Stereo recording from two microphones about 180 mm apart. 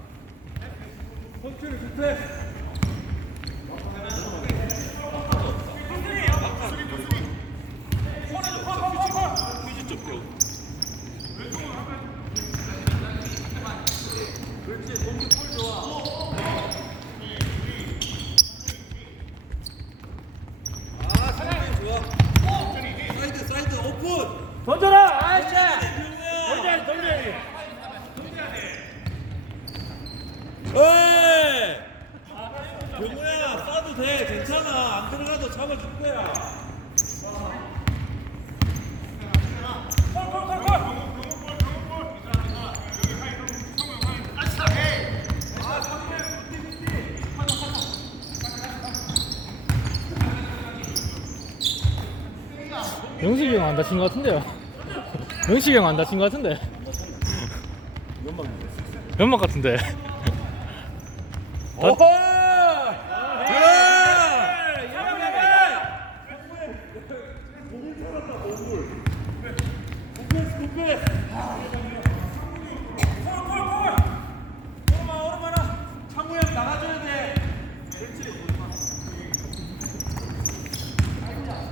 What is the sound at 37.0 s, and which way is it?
Basketball bounce, 70° left (ahead or behind).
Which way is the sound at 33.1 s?
45° left (ahead or behind).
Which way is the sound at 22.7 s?
55° left (ahead or behind).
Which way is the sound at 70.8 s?
50° left (ahead or behind).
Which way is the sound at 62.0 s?
60° right (ahead or behind).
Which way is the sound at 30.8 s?
35° left (ahead or behind).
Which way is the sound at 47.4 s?
15° left (ahead or behind).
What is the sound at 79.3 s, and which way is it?
Basketball bounce, 10° left (ahead or behind).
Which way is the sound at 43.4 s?
5° right (ahead or behind).